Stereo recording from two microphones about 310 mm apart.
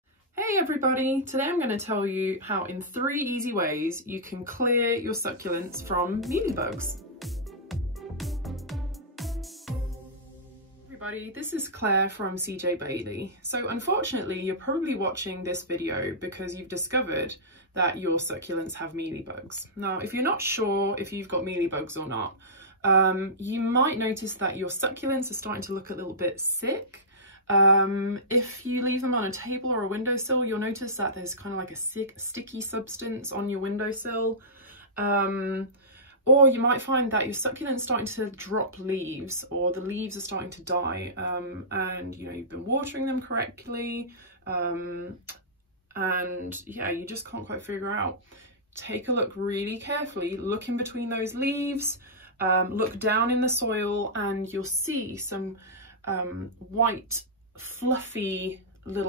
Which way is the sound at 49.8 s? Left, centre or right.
Right.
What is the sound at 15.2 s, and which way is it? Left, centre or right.
A woman's voice, centre.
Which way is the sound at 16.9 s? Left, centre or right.
Right.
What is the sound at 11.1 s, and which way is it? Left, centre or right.
A woman's voice, centre.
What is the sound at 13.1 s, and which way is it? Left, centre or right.
Speech, right.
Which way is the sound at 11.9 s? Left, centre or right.
Right.